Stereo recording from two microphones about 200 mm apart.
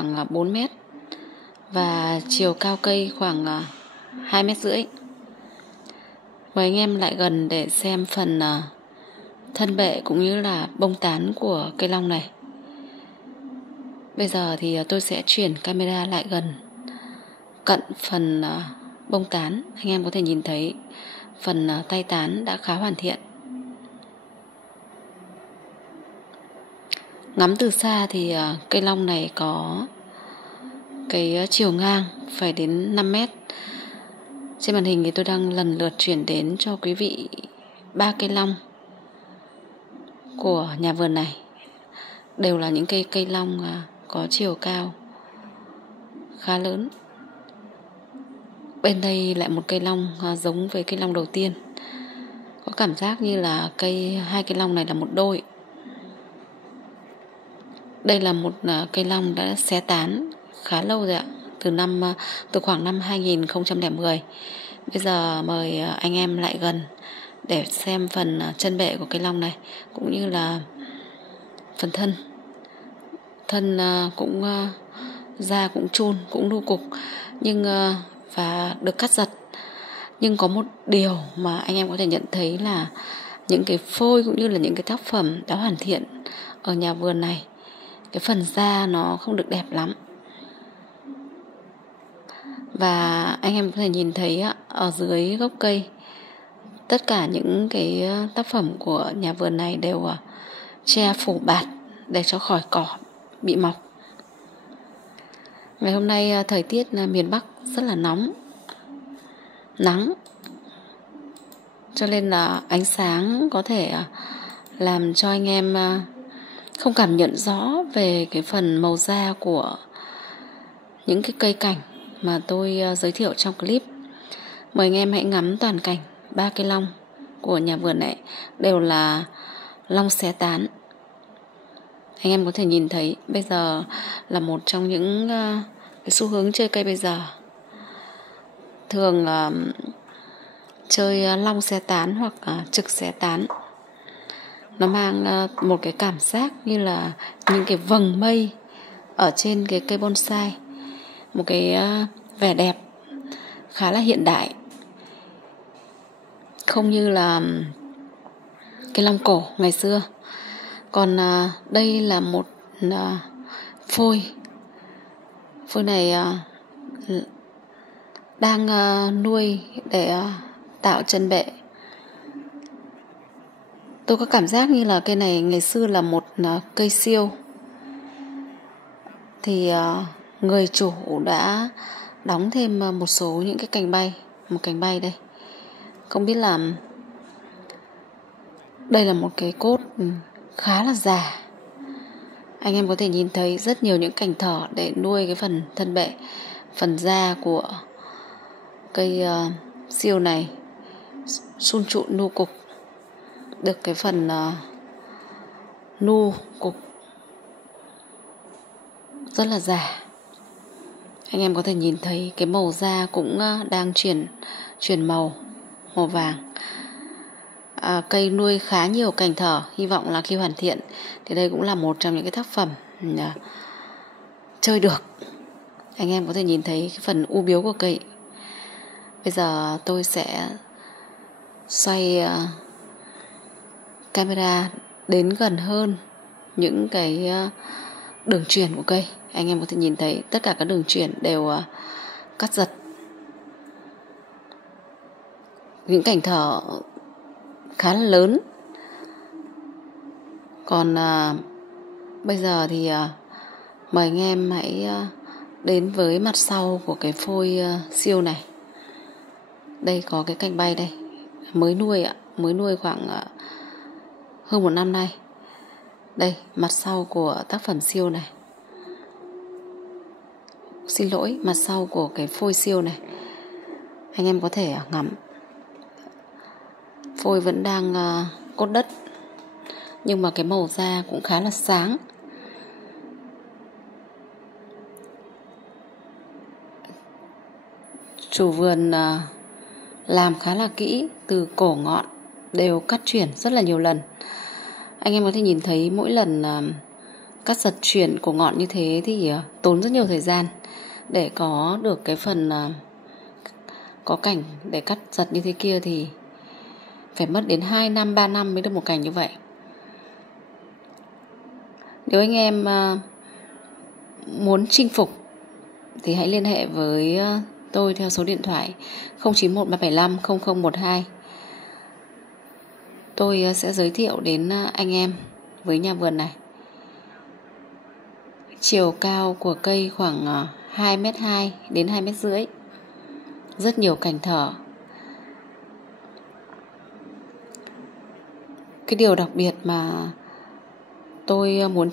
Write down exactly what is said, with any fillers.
khoảng bốn mét và chiều cao cây khoảng hai mét rưỡi. Mời anh em lại gần để xem phần thân bệ cũng như là bông tán của cây long này. Bây giờ thì tôi sẽ chuyển camera lại gần cận phần bông tán. Anh em có thể nhìn thấy phần tay tán đã khá hoàn thiện. Ngắm từ xa thì cây long này có cái chiều ngang phải đến năm mét. Trên màn hình thì tôi đang lần lượt chuyển đến cho quý vị ba cây long của nhà vườn này. Đều là những cây cây long có chiều cao khá lớn. Bên đây lại một cây long giống với cây long đầu tiên. Có cảm giác như là cây hai cây long này là một đôi. Đây là một cây long đã xé tán khá lâu rồi ạ, từ năm từ khoảng năm hai nghìn không trăm lẻ mười. Bây giờ mời anh em lại gần để xem phần chân bệ của cây long này cũng như là phần thân. Thân cũng da cũng chun, cũng đu cục nhưng và được cắt giật. Nhưng có một điều mà anh em có thể nhận thấy là những cái phôi cũng như là những cái tác phẩm đã hoàn thiện ở nhà vườn này, cái phần da nó không được đẹp lắm. Và anh em có thể nhìn thấy ở dưới gốc cây, tất cả những cái tác phẩm của nhà vườn này đều che phủ bạt để cho khỏi cỏ bị mọc. Ngày hôm nay thời tiết miền Bắc rất là nóng, nắng, cho nên là ánh sáng có thể làm cho anh em không cảm nhận rõ về cái phần màu da của những cái cây cảnh mà tôi giới thiệu trong clip. Mời anh em hãy ngắm toàn cảnh ba cây long của nhà vườn này đều là long xé tán. Anh em có thể nhìn thấy bây giờ là một trong những uh, cái xu hướng chơi cây bây giờ. Thường uh, chơi uh, long xé tán hoặc uh, trực xé tán. Nó mang uh, một cái cảm giác như là những cái vầng mây ở trên cái cây bonsai. Một cái uh, vẻ đẹp khá là hiện đại. Không như là cây long cổ ngày xưa. Còn à, đây là một à, phôi. Phôi này à, đang à, nuôi để à, tạo chân bệ. Tôi có cảm giác như là cây này ngày xưa là một à, cây siêu. Thì à, người chủ đã đóng thêm một số những cái cành bay. Một cành bay đây. Không biết là Đây là một cái cốt khá là già. Anh em có thể nhìn thấy rất nhiều những cành thỏ để nuôi cái phần thân bệ, phần da của cây uh, siêu này. Sun trụ nu cục, được cái phần uh, nu cục rất là già. Anh em có thể nhìn thấy cái màu da cũng uh, đang chuyển chuyển màu màu vàng. À, cây nuôi khá nhiều cành thỏ, hy vọng là khi hoàn thiện thì đây cũng là một trong những cái tác phẩm uh, chơi được. Anh em có thể nhìn thấy cái phần u biếu của cây. Bây giờ tôi sẽ xoay uh, camera đến gần hơn những cái uh, đường chuyển của cây. Anh em có thể nhìn thấy tất cả các đường chuyển đều uh, cắt giật. Những cành thỏ khá là lớn. Còn uh, bây giờ thì uh, mời anh em hãy uh, đến với mặt sau của cái phôi uh, siêu này. Đây có cái cành bay đây, mới nuôi ạ, mới nuôi khoảng uh, hơn một năm nay. Đây, mặt sau của tác phẩm siêu này. Xin lỗi, mặt sau của cái phôi siêu này. Anh em có thể ngắm. Phôi vẫn đang uh, cốt đất, nhưng mà cái màu da cũng khá là sáng. Chủ vườn uh, làm khá là kỹ, từ cổ ngọn đều cắt chuyển rất là nhiều lần. Anh em có thể nhìn thấy mỗi lần uh, cắt giật chuyển cổ ngọn như thế thì uh, tốn rất nhiều thời gian để có được cái phần uh, có cảnh để cắt giật như thế kia thì phải mất đến hai năm, ba năm mới được một cảnh như vậy. Nếu anh em uh, muốn chinh phục thì hãy liên hệ với uh, tôi theo số điện thoại không chín một ba bảy năm không không một hai. Tôi uh, sẽ giới thiệu đến uh, anh em với nhà vườn này. Chiều cao của cây khoảng uh, hai mét hai đến hai mét rưỡi. Rất nhiều cành thỏ. Cái điều đặc biệt mà tôi muốn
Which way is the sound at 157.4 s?
80° left.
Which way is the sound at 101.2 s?
20° left (ahead or behind).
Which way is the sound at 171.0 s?
45° left (ahead or behind).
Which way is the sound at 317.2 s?
55° left (ahead or behind).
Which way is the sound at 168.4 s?
20° left (ahead or behind).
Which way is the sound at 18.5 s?
45° left (ahead or behind).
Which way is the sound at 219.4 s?
40° left (ahead or behind).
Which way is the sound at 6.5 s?
45° left (ahead or behind).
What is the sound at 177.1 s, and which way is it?
A woman's voice, 30° left (ahead or behind).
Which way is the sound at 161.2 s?
45° left (ahead or behind).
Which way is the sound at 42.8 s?
50° left (ahead or behind).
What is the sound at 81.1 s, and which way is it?
A woman's voice, 40° left (ahead or behind).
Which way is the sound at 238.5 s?
20° left (ahead or behind).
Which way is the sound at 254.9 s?
40° left (ahead or behind).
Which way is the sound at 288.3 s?
30° left (ahead or behind).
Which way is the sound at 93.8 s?
45° left (ahead or behind).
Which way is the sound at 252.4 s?
40° left (ahead or behind).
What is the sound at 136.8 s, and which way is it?
A woman's voice, 40° left (ahead or behind).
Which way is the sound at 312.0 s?
30° left (ahead or behind).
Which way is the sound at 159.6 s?
25° left (ahead or behind).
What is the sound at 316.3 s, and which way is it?
A woman's voice, 25° left (ahead or behind).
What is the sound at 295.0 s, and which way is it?
A woman's voice, 25° left (ahead or behind).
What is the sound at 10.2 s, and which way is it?
A woman's voice, 50° left (ahead or behind).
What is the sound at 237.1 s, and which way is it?
Speech, 45° left (ahead or behind).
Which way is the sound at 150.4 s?
45° left (ahead or behind).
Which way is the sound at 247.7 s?
20° left (ahead or behind).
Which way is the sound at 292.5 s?
25° left (ahead or behind).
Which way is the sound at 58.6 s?
45° left (ahead or behind).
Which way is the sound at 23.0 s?
50° left (ahead or behind).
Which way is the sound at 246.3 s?
45° left (ahead or behind).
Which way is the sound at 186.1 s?
25° left (ahead or behind).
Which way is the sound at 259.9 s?
20° left (ahead or behind).